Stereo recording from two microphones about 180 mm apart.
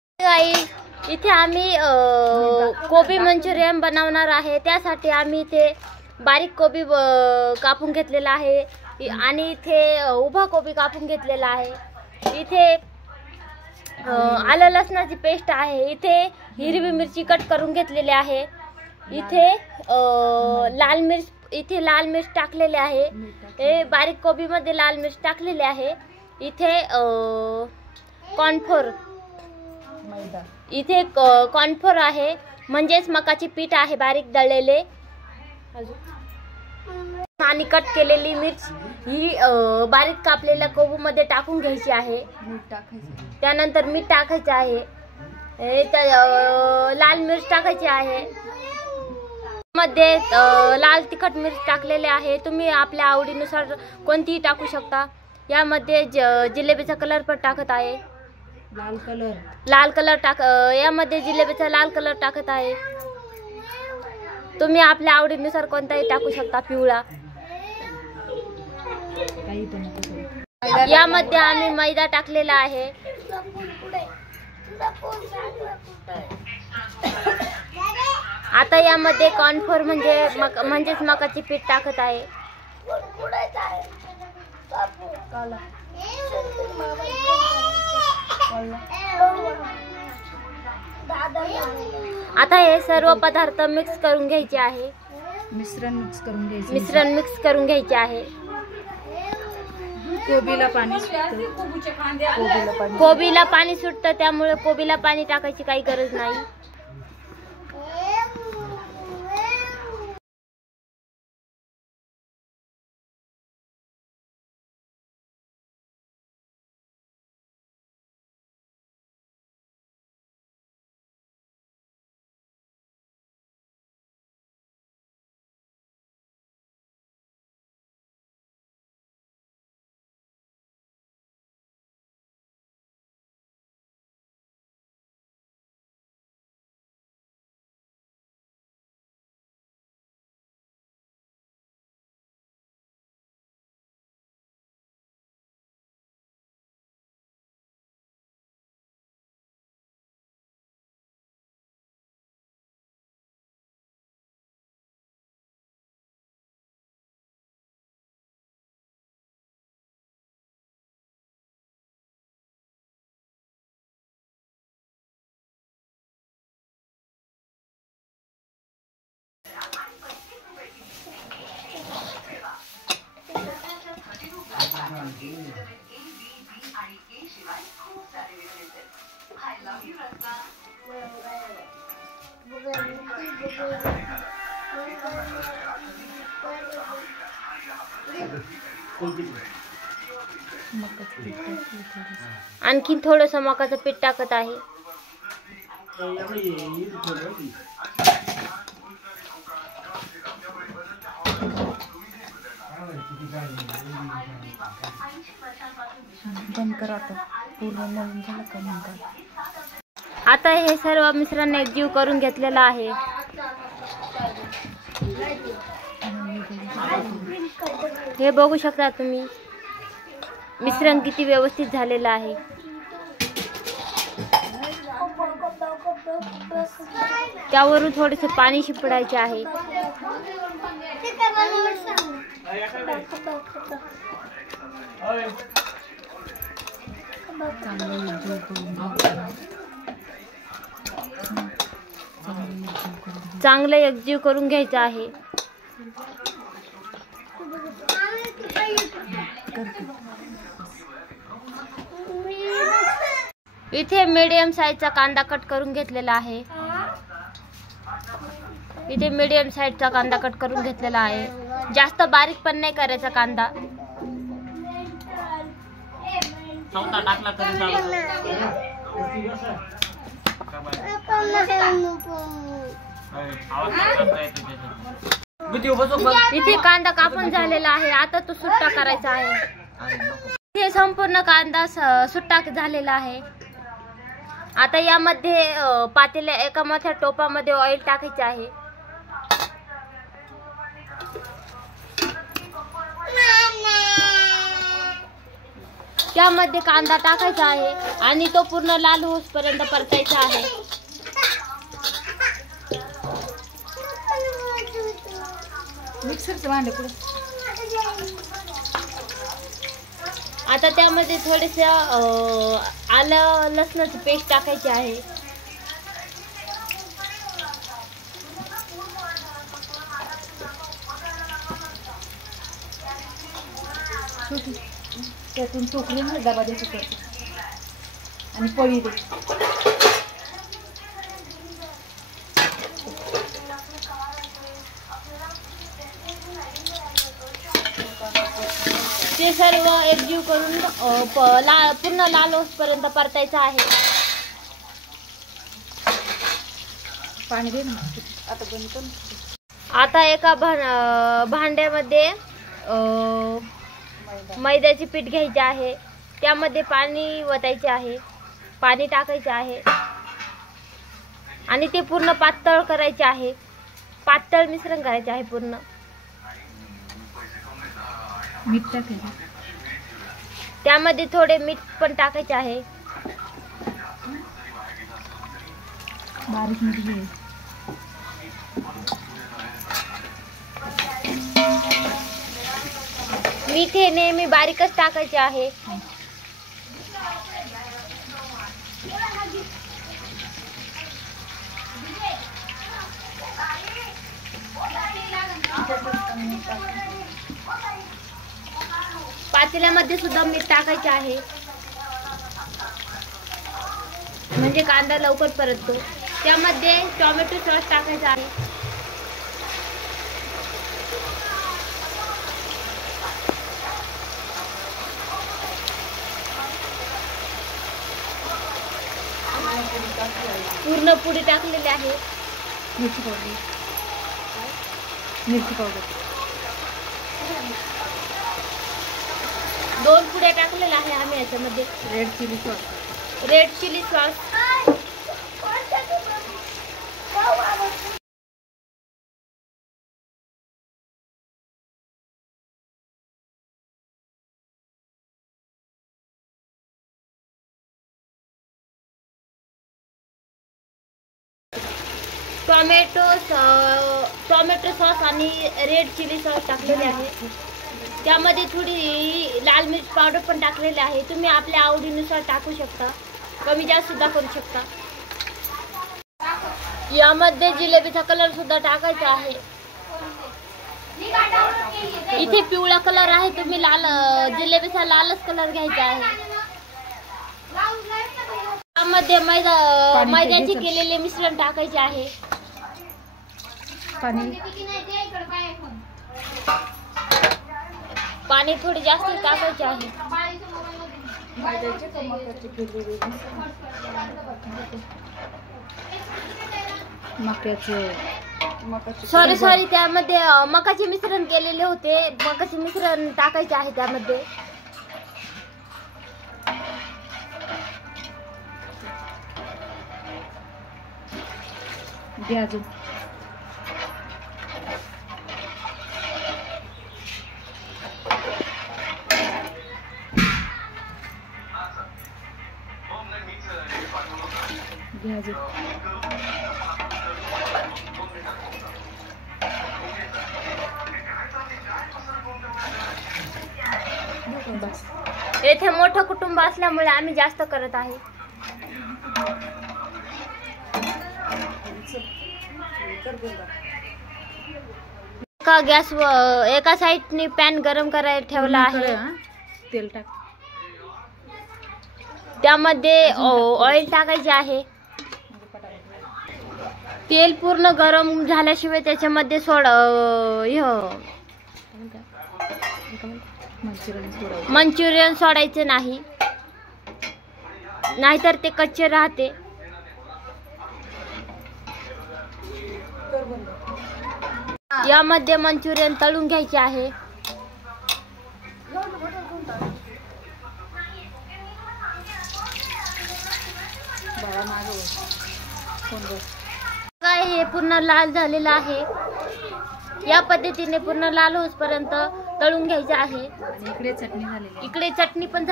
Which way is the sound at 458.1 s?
40° right (ahead or behind).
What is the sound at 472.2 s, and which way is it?
Speech, 25° right (ahead or behind).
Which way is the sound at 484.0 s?
10° left (ahead or behind).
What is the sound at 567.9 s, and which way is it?
A woman's voice, centre (ahead or behind).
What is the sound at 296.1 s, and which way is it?
A woman's voice, 20° right (ahead or behind).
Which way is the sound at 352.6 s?
5° right (ahead or behind).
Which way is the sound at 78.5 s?
10° right (ahead or behind).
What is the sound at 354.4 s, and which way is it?
A woman's voice, 5° right (ahead or behind).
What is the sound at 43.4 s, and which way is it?
A woman's voice, 10° right (ahead or behind).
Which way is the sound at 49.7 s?
5° right (ahead or behind).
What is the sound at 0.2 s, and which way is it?
A woman's voice, centre (ahead or behind).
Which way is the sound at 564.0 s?
5° left (ahead or behind).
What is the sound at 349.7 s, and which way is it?
A woman's voice, 5° right (ahead or behind).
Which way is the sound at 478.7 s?
30° right (ahead or behind).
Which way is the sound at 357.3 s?
5° right (ahead or behind).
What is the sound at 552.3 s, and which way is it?
A woman's voice, centre (ahead or behind).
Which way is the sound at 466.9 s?
20° right (ahead or behind).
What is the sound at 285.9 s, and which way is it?
A woman's voice, 10° right (ahead or behind).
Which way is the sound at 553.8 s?
15° right (ahead or behind).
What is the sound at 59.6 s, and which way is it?
A child's voice, centre (ahead or behind).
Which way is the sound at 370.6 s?
5° right (ahead or behind).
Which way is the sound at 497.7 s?
15° left (ahead or behind).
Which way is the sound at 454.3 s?
40° right (ahead or behind).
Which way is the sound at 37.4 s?
15° right (ahead or behind).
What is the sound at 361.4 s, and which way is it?
A woman's voice, 10° right (ahead or behind).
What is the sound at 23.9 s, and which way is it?
A woman's voice, 10° right (ahead or behind).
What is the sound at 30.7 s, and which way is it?
A woman's voice, 5° left (ahead or behind).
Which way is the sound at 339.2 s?
35° right (ahead or behind).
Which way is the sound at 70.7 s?
Centre (ahead or behind).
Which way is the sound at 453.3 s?
45° right (ahead or behind).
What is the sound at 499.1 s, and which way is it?
A woman's voice, 20° right (ahead or behind).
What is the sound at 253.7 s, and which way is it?
A woman's voice, 5° left (ahead or behind).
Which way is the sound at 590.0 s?
Centre (ahead or behind).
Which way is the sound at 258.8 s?
5° left (ahead or behind).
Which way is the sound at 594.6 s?
Centre (ahead or behind).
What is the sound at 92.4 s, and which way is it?
A woman's voice, 10° right (ahead or behind).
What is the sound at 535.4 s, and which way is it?
A woman's voice, 10° right (ahead or behind).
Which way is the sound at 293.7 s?
25° right (ahead or behind).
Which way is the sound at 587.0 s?
Centre (ahead or behind).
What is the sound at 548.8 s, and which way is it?
A child's voice, 25° left (ahead or behind).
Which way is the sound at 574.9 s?
15° right (ahead or behind).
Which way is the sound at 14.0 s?
5° right (ahead or behind).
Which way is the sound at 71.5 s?
5° left (ahead or behind).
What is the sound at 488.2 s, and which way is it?
A child's voice, 25° right (ahead or behind).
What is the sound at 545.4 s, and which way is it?
A child's voice, centre (ahead or behind).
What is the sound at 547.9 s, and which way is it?
A woman's voice, centre (ahead or behind).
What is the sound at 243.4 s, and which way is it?
A woman's voice, 10° right (ahead or behind).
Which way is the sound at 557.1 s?
20° right (ahead or behind).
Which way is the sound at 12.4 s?
5° right (ahead or behind).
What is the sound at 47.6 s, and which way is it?
A child's voice, 10° right (ahead or behind).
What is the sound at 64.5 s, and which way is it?
A child's voice, centre (ahead or behind).